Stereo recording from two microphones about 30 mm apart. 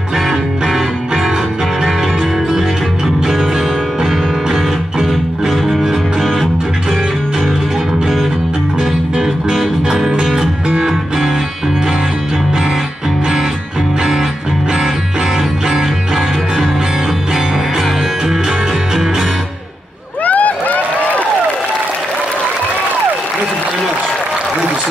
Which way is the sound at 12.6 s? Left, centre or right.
Centre.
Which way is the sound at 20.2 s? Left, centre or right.
Left.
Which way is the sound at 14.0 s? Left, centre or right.
Centre.